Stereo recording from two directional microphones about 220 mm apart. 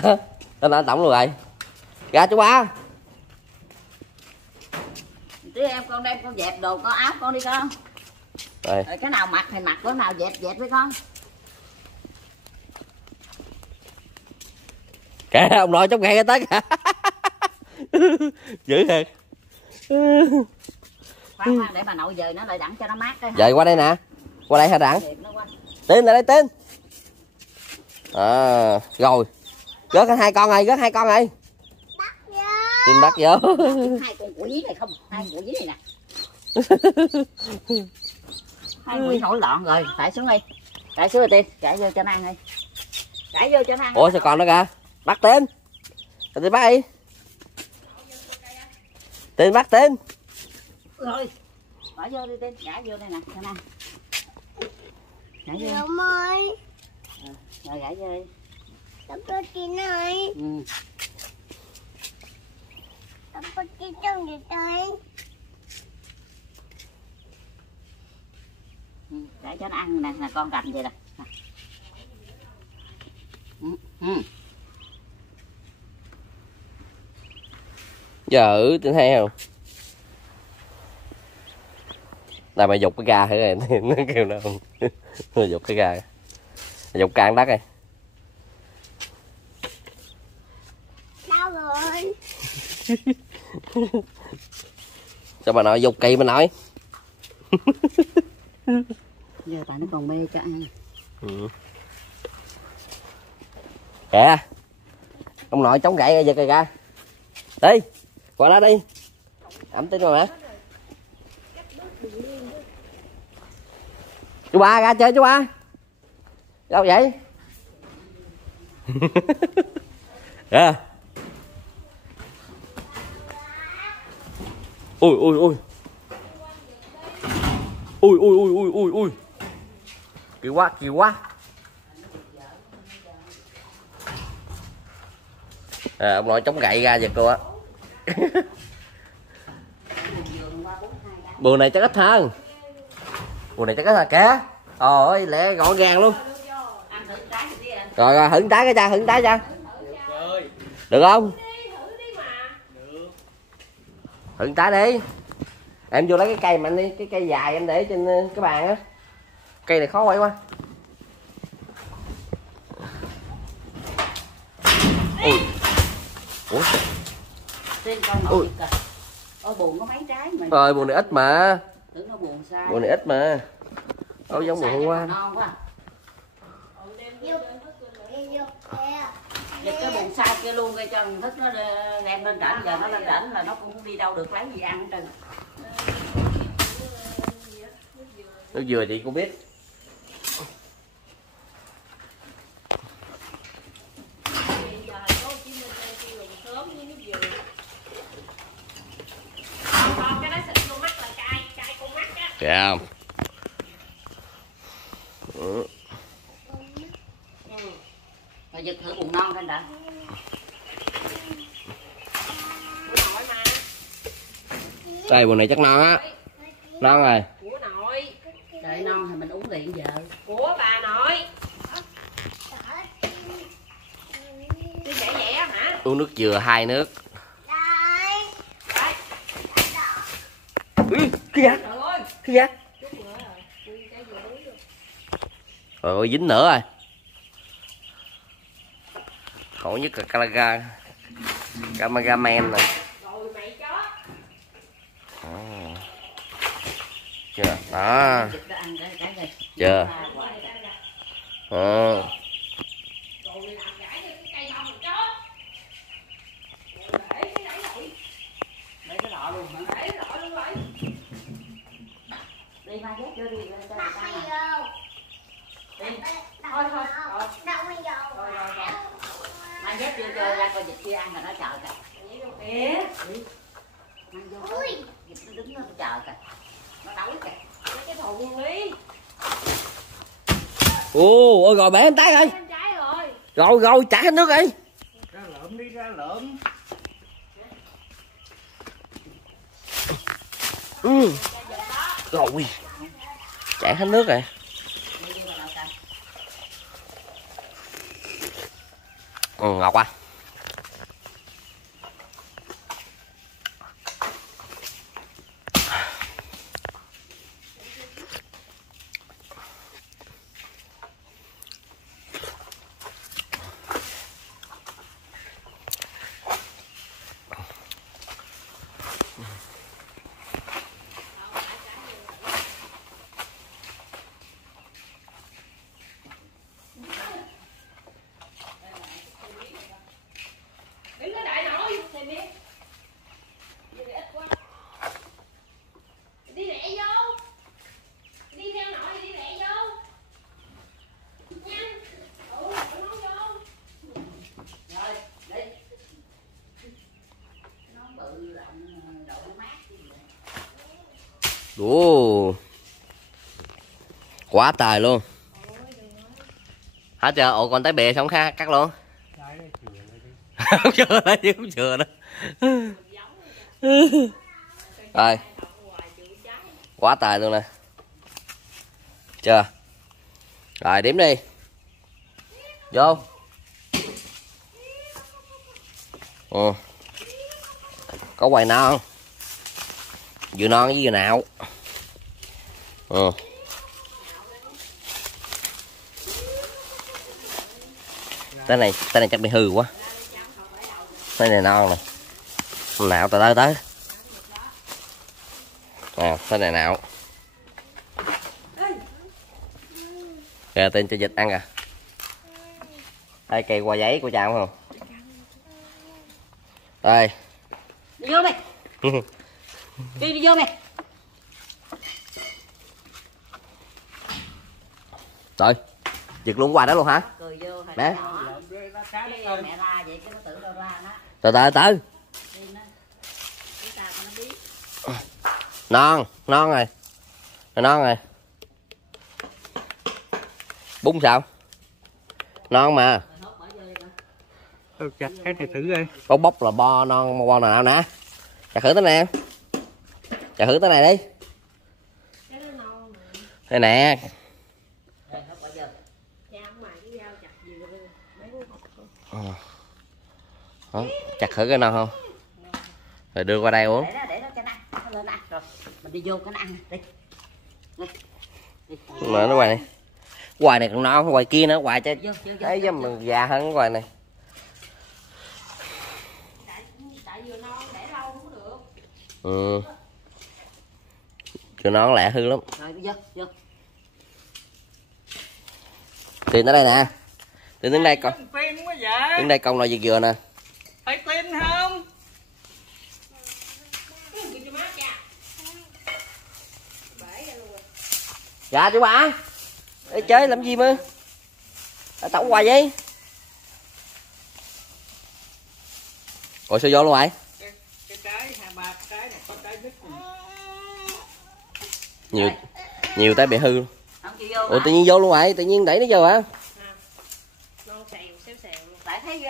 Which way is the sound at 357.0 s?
Centre (ahead or behind).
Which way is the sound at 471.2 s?
15° right (ahead or behind).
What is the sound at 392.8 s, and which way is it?
Speech, centre (ahead or behind).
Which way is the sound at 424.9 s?
Centre (ahead or behind).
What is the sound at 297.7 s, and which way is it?
Biting, 10° right (ahead or behind).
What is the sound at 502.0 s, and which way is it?
Speech, 25° right (ahead or behind).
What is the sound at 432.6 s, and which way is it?
A man's voice, 25° right (ahead or behind).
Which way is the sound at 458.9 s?
5° left (ahead or behind).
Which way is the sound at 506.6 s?
40° right (ahead or behind).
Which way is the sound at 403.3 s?
10° left (ahead or behind).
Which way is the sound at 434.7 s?
5° left (ahead or behind).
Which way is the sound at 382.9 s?
15° left (ahead or behind).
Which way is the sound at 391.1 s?
15° left (ahead or behind).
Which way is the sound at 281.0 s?
35° right (ahead or behind).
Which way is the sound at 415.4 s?
20° left (ahead or behind).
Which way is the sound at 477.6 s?
5° right (ahead or behind).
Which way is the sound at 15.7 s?
5° right (ahead or behind).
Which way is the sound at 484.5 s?
45° right (ahead or behind).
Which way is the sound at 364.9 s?
Centre (ahead or behind).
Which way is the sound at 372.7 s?
15° right (ahead or behind).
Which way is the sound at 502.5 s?
15° right (ahead or behind).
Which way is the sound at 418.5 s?
20° left (ahead or behind).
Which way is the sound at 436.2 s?
25° right (ahead or behind).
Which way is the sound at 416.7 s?
10° left (ahead or behind).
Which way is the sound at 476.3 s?
20° right (ahead or behind).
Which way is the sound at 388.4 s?
5° left (ahead or behind).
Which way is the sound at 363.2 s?
20° right (ahead or behind).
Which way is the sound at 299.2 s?
Centre (ahead or behind).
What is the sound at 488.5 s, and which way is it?
Speech, 10° right (ahead or behind).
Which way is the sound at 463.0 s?
5° left (ahead or behind).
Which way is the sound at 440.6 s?
20° right (ahead or behind).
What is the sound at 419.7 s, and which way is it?
A man's voice, 25° right (ahead or behind).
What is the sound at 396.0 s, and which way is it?
Speech, centre (ahead or behind).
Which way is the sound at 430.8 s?
5° right (ahead or behind).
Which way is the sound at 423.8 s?
35° right (ahead or behind).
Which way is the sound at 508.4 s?
10° right (ahead or behind).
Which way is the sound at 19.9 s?
40° right (ahead or behind).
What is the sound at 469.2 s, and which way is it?
Speech, 20° left (ahead or behind).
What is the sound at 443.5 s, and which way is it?
Speech, centre (ahead or behind).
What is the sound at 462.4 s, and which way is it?
Speech, 5° left (ahead or behind).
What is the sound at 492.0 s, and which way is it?
Speech, 10° right (ahead or behind).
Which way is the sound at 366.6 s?
10° right (ahead or behind).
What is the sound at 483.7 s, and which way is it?
Clapping, 45° right (ahead or behind).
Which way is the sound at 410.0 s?
25° right (ahead or behind).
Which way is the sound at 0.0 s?
10° left (ahead or behind).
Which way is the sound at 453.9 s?
45° right (ahead or behind).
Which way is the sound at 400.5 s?
5° left (ahead or behind).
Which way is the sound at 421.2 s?
15° left (ahead or behind).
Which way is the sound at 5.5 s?
10° right (ahead or behind).